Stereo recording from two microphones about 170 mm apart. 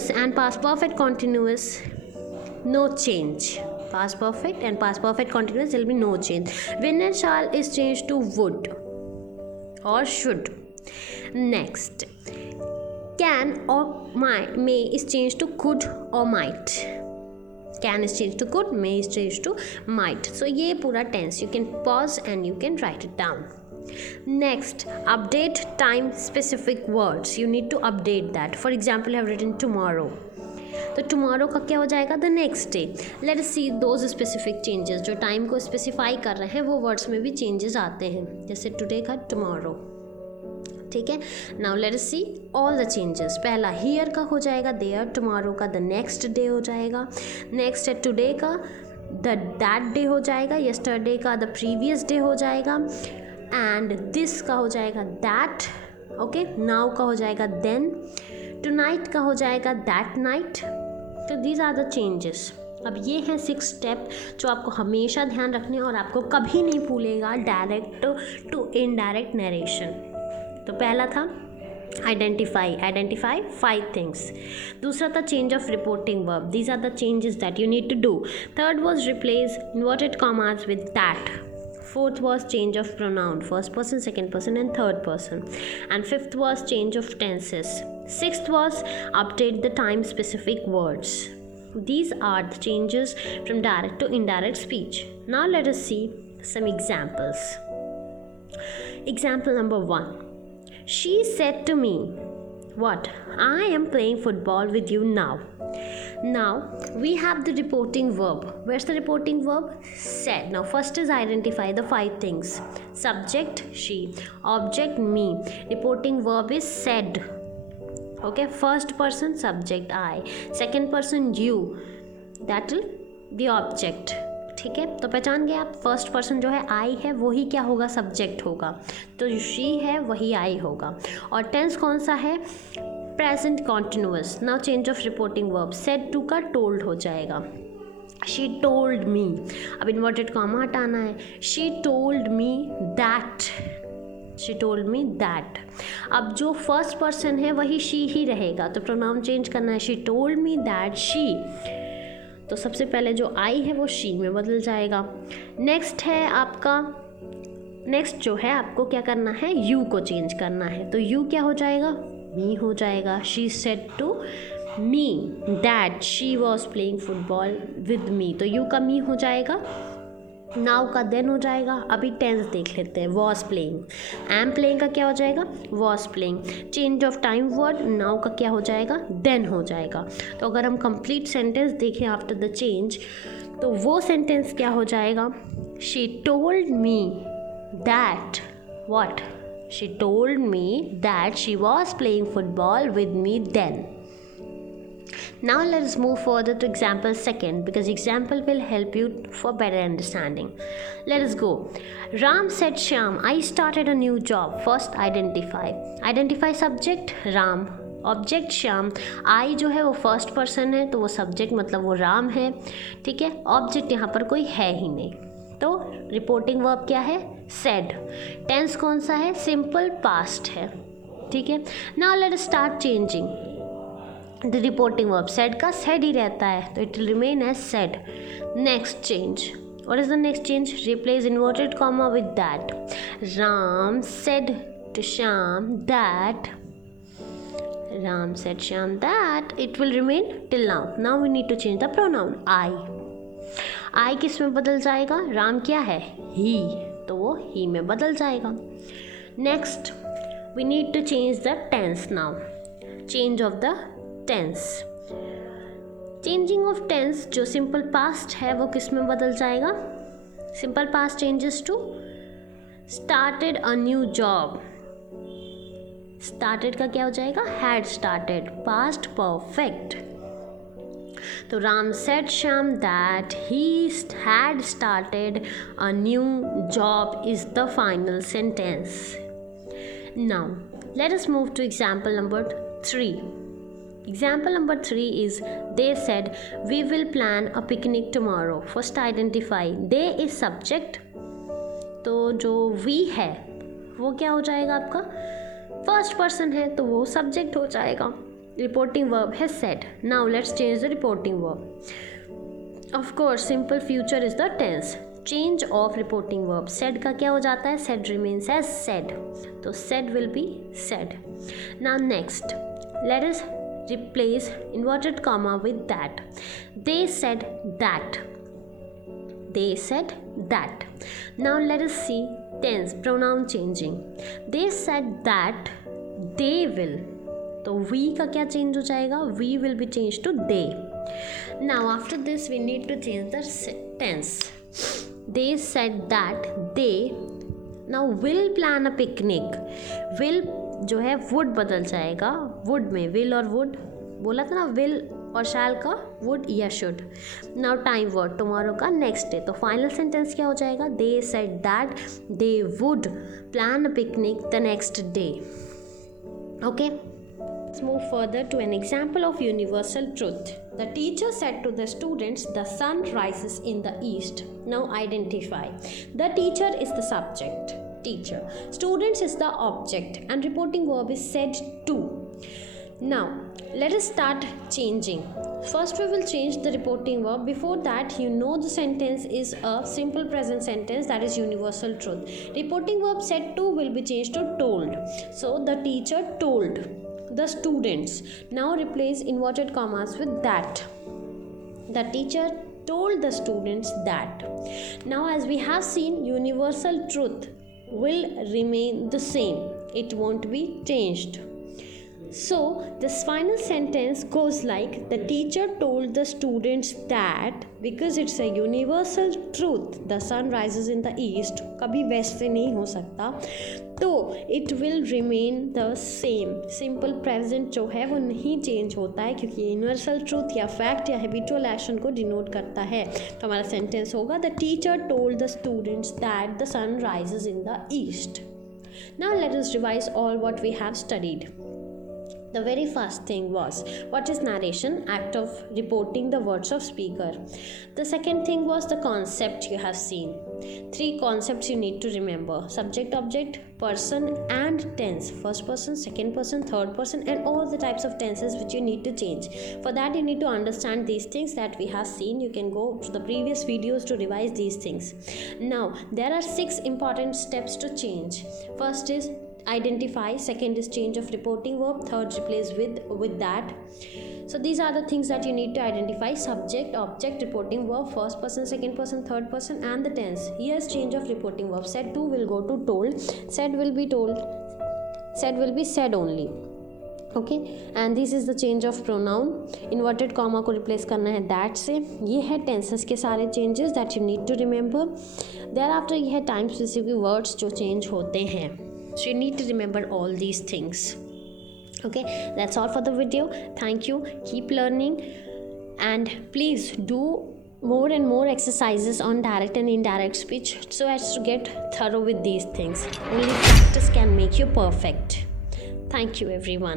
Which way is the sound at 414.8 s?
45° right (ahead or behind).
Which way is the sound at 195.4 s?
55° right (ahead or behind).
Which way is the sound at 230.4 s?
45° right (ahead or behind).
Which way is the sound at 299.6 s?
50° right (ahead or behind).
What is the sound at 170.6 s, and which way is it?
A woman's voice, 45° right (ahead or behind).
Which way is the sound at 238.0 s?
55° right (ahead or behind).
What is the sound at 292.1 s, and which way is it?
A woman's voice, 45° right (ahead or behind).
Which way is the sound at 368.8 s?
40° right (ahead or behind).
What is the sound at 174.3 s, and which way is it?
A woman's voice, 60° right (ahead or behind).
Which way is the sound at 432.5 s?
40° right (ahead or behind).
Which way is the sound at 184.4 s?
65° right (ahead or behind).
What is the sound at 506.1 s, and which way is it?
A woman's voice, 45° right (ahead or behind).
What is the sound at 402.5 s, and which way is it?
A woman's voice, 45° right (ahead or behind).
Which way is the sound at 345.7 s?
60° right (ahead or behind).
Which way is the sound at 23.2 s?
50° right (ahead or behind).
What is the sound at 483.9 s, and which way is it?
A woman's voice, 35° right (ahead or behind).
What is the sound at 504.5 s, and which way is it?
A woman's voice, 40° right (ahead or behind).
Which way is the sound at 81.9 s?
40° right (ahead or behind).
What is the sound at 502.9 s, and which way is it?
Speech, centre (ahead or behind).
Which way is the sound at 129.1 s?
40° right (ahead or behind).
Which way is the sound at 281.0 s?
45° right (ahead or behind).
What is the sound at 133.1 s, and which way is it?
A woman's voice, 50° right (ahead or behind).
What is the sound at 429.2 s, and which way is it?
A woman's voice, 40° right (ahead or behind).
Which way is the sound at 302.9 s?
45° right (ahead or behind).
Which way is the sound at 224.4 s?
50° right (ahead or behind).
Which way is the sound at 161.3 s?
45° right (ahead or behind).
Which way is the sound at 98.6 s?
40° right (ahead or behind).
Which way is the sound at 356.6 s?
60° right (ahead or behind).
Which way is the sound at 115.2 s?
45° right (ahead or behind).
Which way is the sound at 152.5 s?
35° right (ahead or behind).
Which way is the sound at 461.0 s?
40° right (ahead or behind).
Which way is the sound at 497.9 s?
35° right (ahead or behind).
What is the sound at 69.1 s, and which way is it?
Speech, 45° right (ahead or behind).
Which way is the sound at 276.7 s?
45° right (ahead or behind).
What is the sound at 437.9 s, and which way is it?
A woman's voice, 40° right (ahead or behind).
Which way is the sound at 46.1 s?
50° right (ahead or behind).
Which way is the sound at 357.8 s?
45° right (ahead or behind).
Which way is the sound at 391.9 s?
45° right (ahead or behind).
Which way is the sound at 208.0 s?
50° right (ahead or behind).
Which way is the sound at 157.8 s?
45° right (ahead or behind).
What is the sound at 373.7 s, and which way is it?
A woman's voice, 45° right (ahead or behind).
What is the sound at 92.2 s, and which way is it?
A woman's voice, 45° right (ahead or behind).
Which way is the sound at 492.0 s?
45° right (ahead or behind).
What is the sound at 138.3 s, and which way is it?
A woman's voice, 50° right (ahead or behind).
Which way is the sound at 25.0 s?
60° right (ahead or behind).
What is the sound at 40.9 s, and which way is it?
A woman's voice, 50° right (ahead or behind).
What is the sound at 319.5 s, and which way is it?
A woman's voice, 45° right (ahead or behind).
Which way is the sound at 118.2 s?
55° right (ahead or behind).